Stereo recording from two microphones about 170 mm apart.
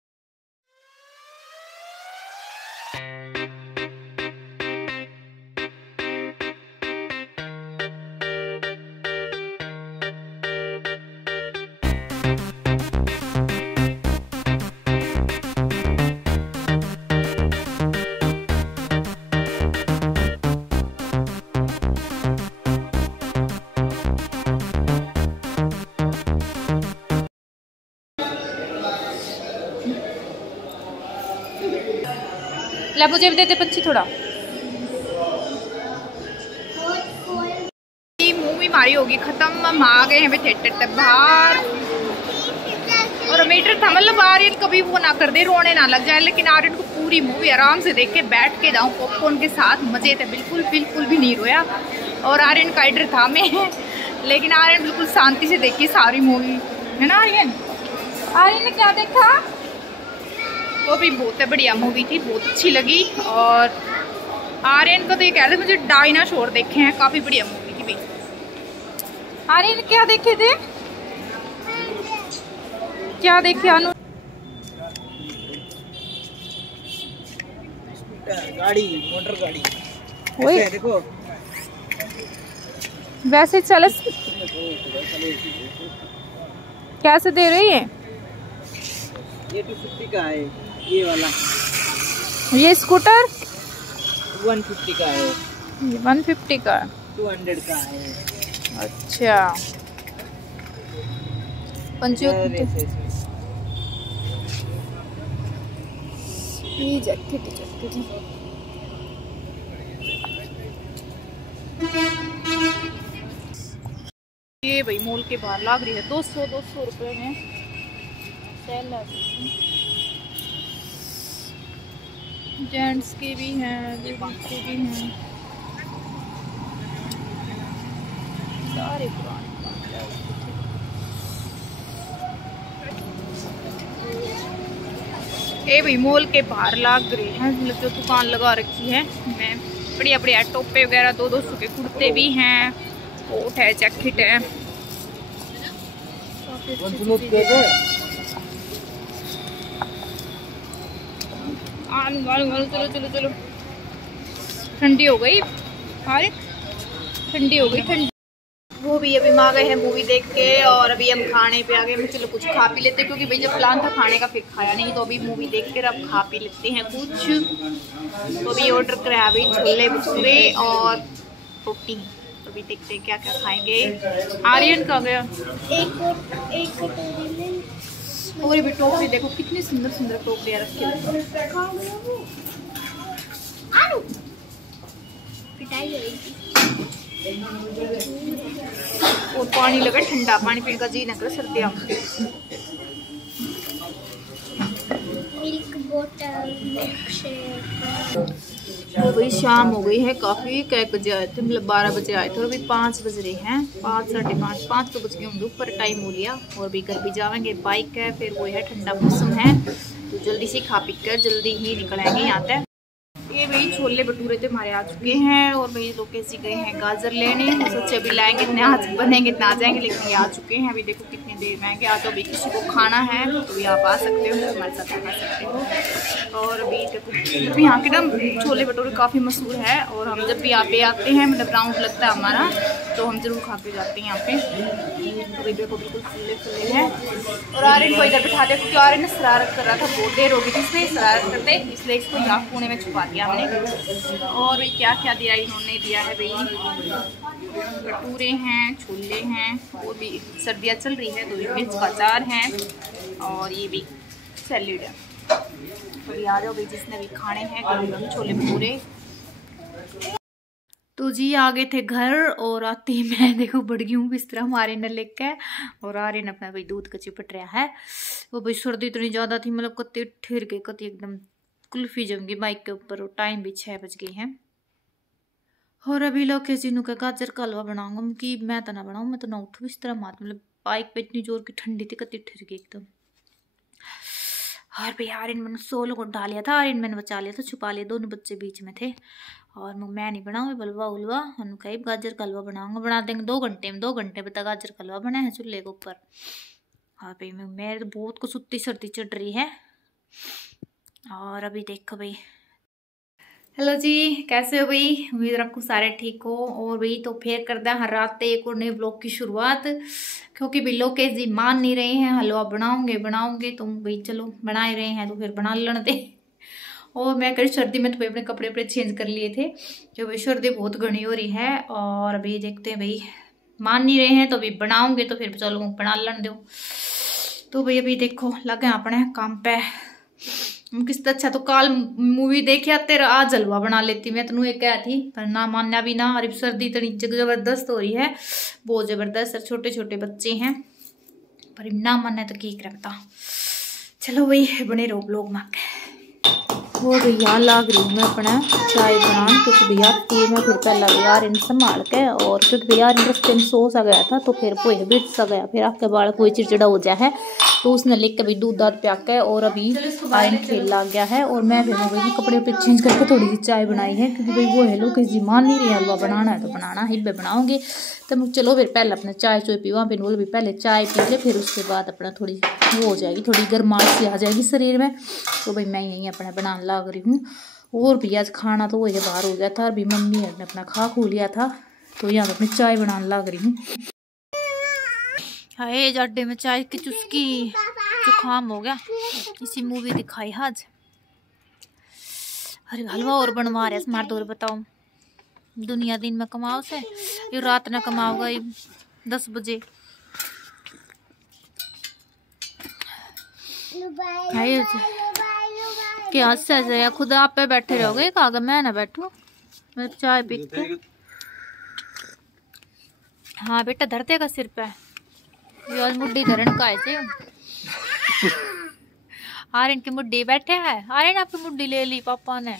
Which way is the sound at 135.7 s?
5° left (ahead or behind).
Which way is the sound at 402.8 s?
10° left (ahead or behind).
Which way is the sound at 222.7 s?
10° left (ahead or behind).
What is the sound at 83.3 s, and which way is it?
Speech, 20° right (ahead or behind).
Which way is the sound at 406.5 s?
15° left (ahead or behind).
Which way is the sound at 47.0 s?
Centre (ahead or behind).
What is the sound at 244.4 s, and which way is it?
A woman's voice, 5° left (ahead or behind).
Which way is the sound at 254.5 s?
10° left (ahead or behind).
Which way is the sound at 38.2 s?
5° right (ahead or behind).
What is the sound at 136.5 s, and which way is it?
Speech, 10° left (ahead or behind).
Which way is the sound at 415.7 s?
15° left (ahead or behind).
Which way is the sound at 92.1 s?
20° right (ahead or behind).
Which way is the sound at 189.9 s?
10° left (ahead or behind).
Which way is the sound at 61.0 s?
5° right (ahead or behind).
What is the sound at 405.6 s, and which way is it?
Child singing, 15° left (ahead or behind).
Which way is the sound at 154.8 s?
10° left (ahead or behind).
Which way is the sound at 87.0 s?
20° right (ahead or behind).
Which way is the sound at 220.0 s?
20° left (ahead or behind).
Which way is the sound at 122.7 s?
5° left (ahead or behind).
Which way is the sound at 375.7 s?
15° left (ahead or behind).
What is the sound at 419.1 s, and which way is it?
A woman's voice, 5° left (ahead or behind).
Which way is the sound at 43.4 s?
Centre (ahead or behind).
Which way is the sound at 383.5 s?
10° left (ahead or behind).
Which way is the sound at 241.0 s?
10° left (ahead or behind).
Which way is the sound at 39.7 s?
Centre (ahead or behind).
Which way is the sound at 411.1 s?
20° left (ahead or behind).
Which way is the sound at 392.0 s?
Centre (ahead or behind).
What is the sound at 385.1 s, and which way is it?
A woman's voice, 10° right (ahead or behind).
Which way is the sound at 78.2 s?
80° right.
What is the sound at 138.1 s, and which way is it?
Speech, 5° left (ahead or behind).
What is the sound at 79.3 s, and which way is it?
Speech, 90° right.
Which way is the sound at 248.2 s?
5° left (ahead or behind).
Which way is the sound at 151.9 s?
15° left (ahead or behind).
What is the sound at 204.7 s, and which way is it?
A woman's voice, 5° left (ahead or behind).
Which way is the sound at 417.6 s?
20° right (ahead or behind).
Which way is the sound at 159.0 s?
5° left (ahead or behind).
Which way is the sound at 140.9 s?
Centre (ahead or behind).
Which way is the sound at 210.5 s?
5° left (ahead or behind).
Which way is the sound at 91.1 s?
30° right (ahead or behind).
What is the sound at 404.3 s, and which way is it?
A woman's voice, 15° left (ahead or behind).